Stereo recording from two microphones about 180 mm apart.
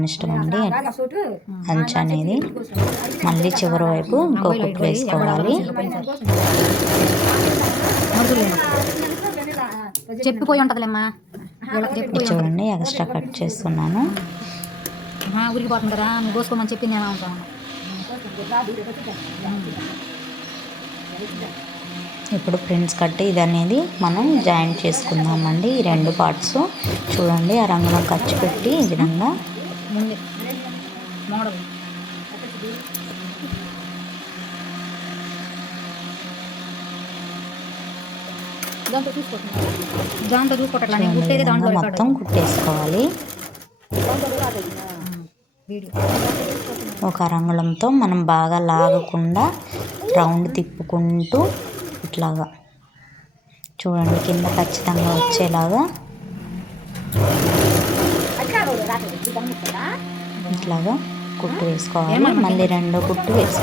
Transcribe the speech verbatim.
ఇష్టం అండి అంచు అనేది. మళ్ళీ చివరి వైపు ఇంకో కుట్టు వేసుకోవాలి. చెప్పిపోయి ఉంటుందిలేమ్మా. చూడండి ఎక్స్ట్రా కట్ చేస్తున్నాను. ఉరికిపోతుంది కదా, నువ్వు కోసుకోమని చెప్పింది ఏమో ఉంటాను. ఇప్పుడు ప్రింట్స్ కట్టి ఇది అనేది మనం జాయింట్ చేసుకుందామండి. ఈ రెండు పార్ట్స్ చూడండి ఆ రంగులో ఖర్చు పెట్టి ఈ విధంగా మొత్తం కుట్టేసుకోవాలి. ఒక రంగుళంతో మనం బాగా లాగకుండా రౌండ్ తిప్పుకుంటూ ఇట్లాగా చూడండి కింద ఖచ్చితంగా వచ్చేలాగా ఇట్లాగా కుట్టు వేసుకోవాలి. మళ్ళీ రెండో కుట్టు వేసుకోవాలి.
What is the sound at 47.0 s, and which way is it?
Speech, centre (ahead or behind).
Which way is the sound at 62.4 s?
Centre (ahead or behind).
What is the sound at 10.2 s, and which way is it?
Speech, 20° left (ahead or behind).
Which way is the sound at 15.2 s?
30° left (ahead or behind).